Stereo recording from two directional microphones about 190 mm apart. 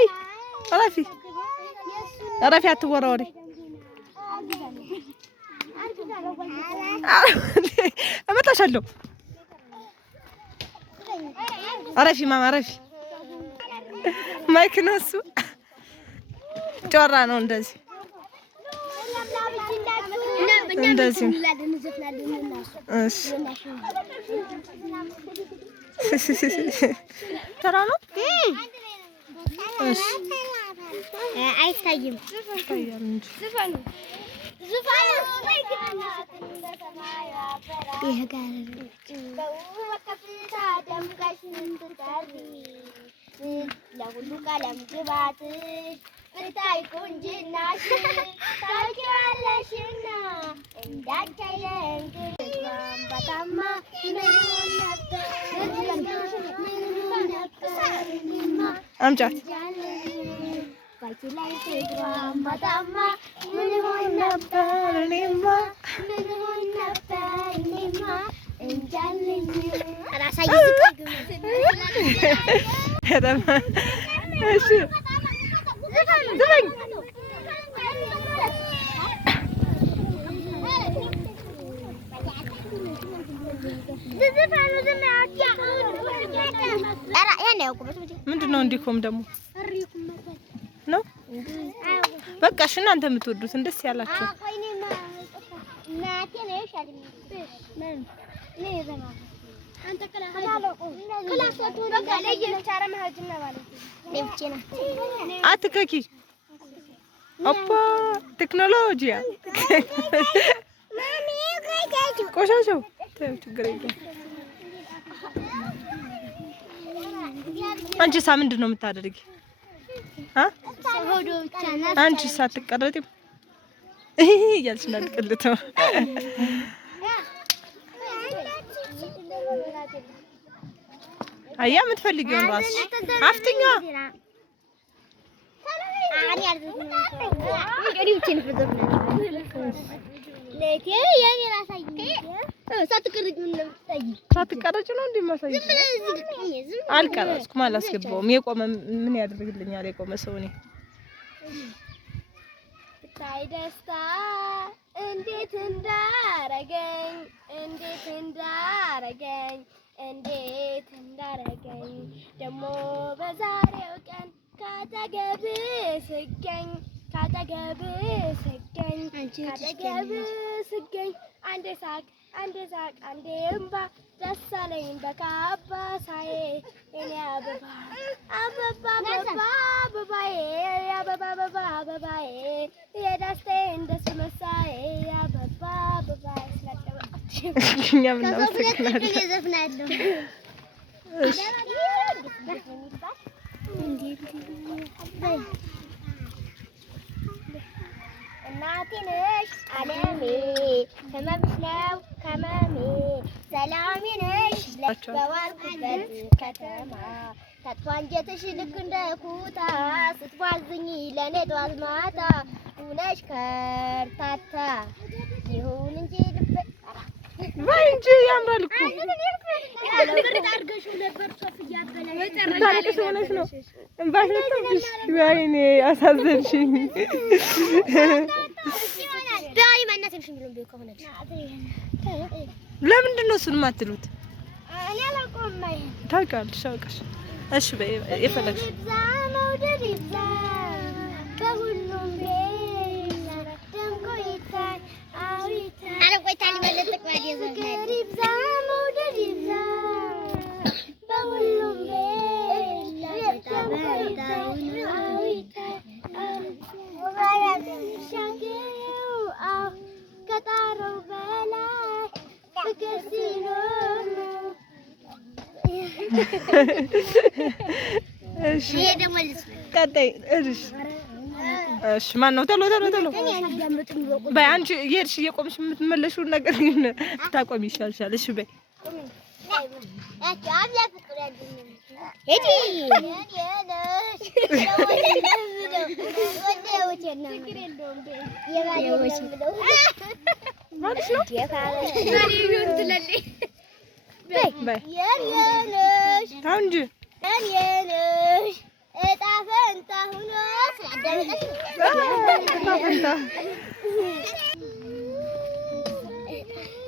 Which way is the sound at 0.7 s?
5° left (ahead or behind).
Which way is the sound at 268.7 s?
55° right (ahead or behind).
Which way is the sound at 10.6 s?
50° right (ahead or behind).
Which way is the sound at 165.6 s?
20° right (ahead or behind).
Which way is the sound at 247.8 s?
15° right (ahead or behind).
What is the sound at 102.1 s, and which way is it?
Speech, 10° left (ahead or behind).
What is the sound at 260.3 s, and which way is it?
Child singing, 20° right (ahead or behind).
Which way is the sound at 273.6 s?
60° left (ahead or behind).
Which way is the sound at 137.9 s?
45° right (ahead or behind).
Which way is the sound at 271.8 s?
5° left (ahead or behind).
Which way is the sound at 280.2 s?
25° right (ahead or behind).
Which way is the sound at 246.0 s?
50° right (ahead or behind).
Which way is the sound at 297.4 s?
15° right (ahead or behind).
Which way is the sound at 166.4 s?
25° right (ahead or behind).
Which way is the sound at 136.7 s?
25° left (ahead or behind).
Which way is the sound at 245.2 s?
5° right (ahead or behind).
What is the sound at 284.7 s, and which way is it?
A child's voice, 50° right (ahead or behind).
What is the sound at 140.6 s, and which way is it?
A child's voice, 35° right (ahead or behind).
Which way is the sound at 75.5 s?
50° left (ahead or behind).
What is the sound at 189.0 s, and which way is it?
Speech, 70° left (ahead or behind).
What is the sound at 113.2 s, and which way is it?
Speech, 10° left (ahead or behind).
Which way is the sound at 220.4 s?
70° left (ahead or behind).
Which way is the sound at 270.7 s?
60° left (ahead or behind).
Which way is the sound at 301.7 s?
5° left (ahead or behind).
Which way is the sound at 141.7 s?
50° right (ahead or behind).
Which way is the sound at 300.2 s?
25° right (ahead or behind).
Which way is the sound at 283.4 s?
20° right (ahead or behind).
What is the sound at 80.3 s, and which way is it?
Children playing, 30° right (ahead or behind).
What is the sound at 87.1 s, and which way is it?
A child's voice, 15° right (ahead or behind).